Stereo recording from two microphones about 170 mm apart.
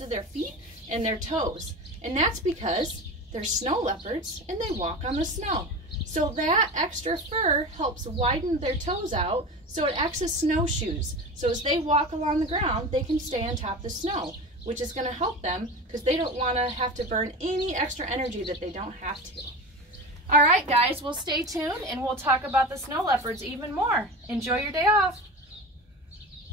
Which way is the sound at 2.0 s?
45° right (ahead or behind).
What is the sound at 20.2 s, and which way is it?
Speech, 50° right (ahead or behind).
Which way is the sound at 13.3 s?
40° right (ahead or behind).